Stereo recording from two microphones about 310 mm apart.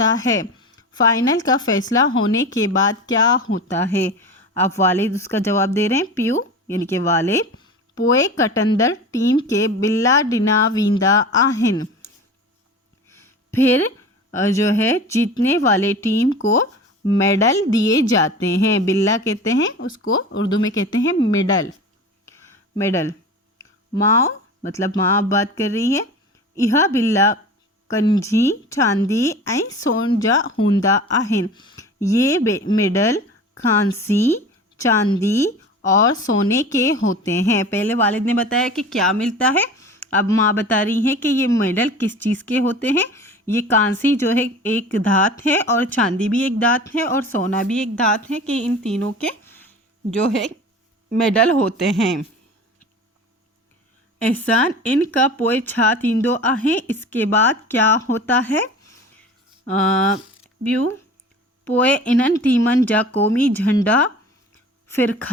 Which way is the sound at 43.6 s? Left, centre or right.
Centre.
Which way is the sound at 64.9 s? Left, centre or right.
Centre.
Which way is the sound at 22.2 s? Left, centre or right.
Centre.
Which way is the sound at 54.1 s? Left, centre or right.
Centre.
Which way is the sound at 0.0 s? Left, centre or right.
Centre.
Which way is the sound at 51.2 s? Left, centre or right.
Centre.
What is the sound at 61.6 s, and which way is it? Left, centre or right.
Speech, centre.